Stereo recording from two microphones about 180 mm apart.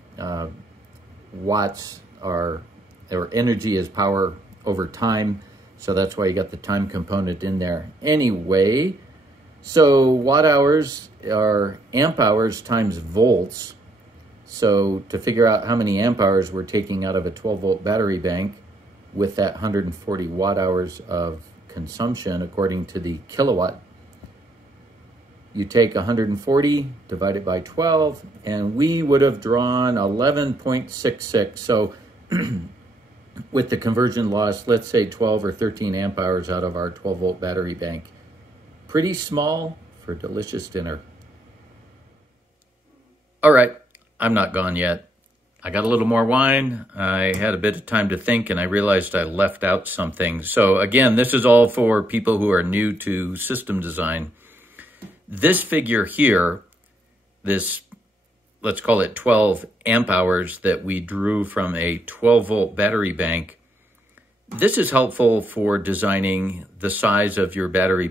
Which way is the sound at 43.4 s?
10° right (ahead or behind).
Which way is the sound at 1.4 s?
20° right (ahead or behind).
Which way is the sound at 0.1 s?
20° right (ahead or behind).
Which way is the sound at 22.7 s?
20° right (ahead or behind).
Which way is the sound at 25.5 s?
20° right (ahead or behind).